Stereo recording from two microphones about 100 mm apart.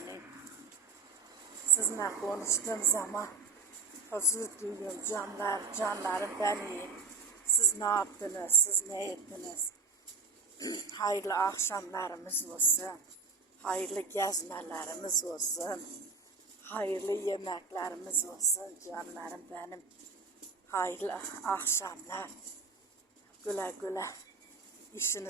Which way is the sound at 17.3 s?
45° left (ahead or behind).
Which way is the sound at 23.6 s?
25° left (ahead or behind).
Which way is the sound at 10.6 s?
40° left (ahead or behind).